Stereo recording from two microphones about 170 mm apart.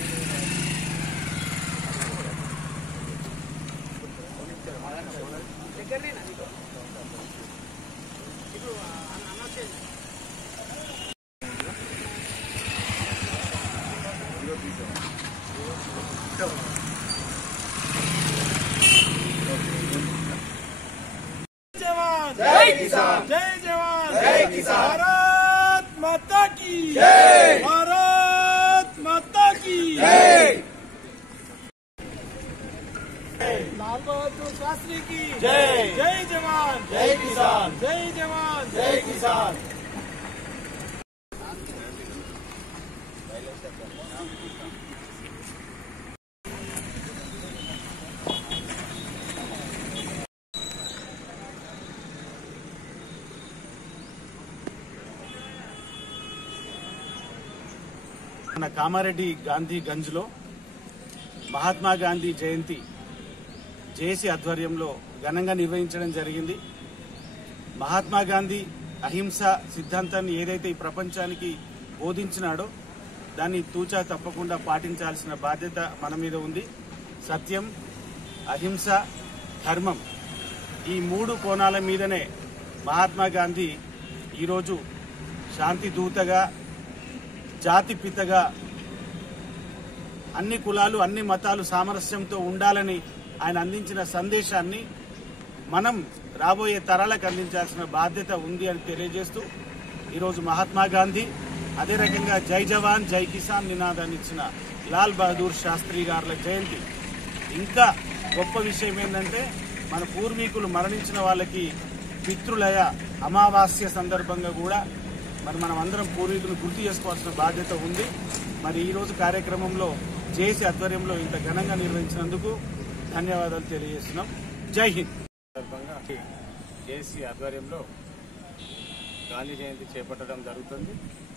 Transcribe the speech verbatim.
जवान जय किसान, जय जवान जय किसान। भारत माता की जय, भारत माता की जय। लाल बहादुर शास्त्री की जय, जय जवान जय किसान, जय जवान जय किसान। మన కామారెడ్డి గాంధీ గంజ్ లో మహాత్మా గాంధీ జయంతి జేఏసీ ఆధ్వర్యంలో ఘనంగా నిర్వహించడం జరిగింది. మహాత్మా గాంధీ అహింస సిద్ధాంతాన్ని ఏదైతే ఈ ప్రపంచానికి బోధించినాడో దాన్ని తూచా తప్పకుండా పాటించాల్సిన బాధ్యత మన మీద ఉంది. సత్యం, అహింస, ధర్మం ఈ మూడు కోణాల మీదనే మహాత్మా గాంధీ ఈరోజు శాంతి దూతగా, జాతి పితగా, అన్ని కులాలు అన్ని మతాలు సామరస్యంతో ఉండాలని ఆయన అందించిన సందేశాన్ని మనం రాబోయే తరాలకు అందించాల్సిన బాధ్యత ఉంది అని తెలియజేస్తూ ఈరోజు మహాత్మా గాంధీ అదే రకంగా జై జవాన్ జై కిసాన్ నినాదాన్ని ఇచ్చిన లాల్ బహదూర్ శాస్త్రి గారుల జయంతి. ఇంకా గొప్ప విషయం ఏంటంటే మన పూర్వీకులు మరణించిన వాళ్ళకి పితృలయ అమావాస్య సందర్భంగా కూడా మరి మనం అందరం పూర్వీకులను గుర్తు చేసుకోవాల్సిన బాధ్యత ఉంది. మరి ఈ రోజు కార్యక్రమంలో జేఏసీ ఆధ్వర్యంలో ఇంత ఘనంగా నిర్వహించినందుకు ధన్యవాదాలు తెలియజేస్తున్నాం. జై హింద్. జేఏసీ ఆధ్వర్యంలో గాంధీ జయంతి చేపట్టడం జరుగుతుంది.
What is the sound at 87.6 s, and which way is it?
A man's voice, 5° right (ahead or behind).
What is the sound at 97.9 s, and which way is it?
Speech, 30° right (ahead or behind).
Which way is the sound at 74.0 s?
10° right (ahead or behind).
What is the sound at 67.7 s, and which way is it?
Speech, 25° right (ahead or behind).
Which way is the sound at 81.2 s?
10° right (ahead or behind).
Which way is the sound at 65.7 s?
25° right (ahead or behind).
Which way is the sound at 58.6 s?
30° right (ahead or behind).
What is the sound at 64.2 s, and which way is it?
A man's voice, 25° right (ahead or behind).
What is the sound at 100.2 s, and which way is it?
Speech, 5° right (ahead or behind).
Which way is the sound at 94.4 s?
30° right (ahead or behind).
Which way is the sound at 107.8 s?
10° right (ahead or behind).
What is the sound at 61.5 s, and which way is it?
Speech, 25° right (ahead or behind).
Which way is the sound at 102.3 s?
30° right (ahead or behind).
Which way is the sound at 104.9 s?
5° right (ahead or behind).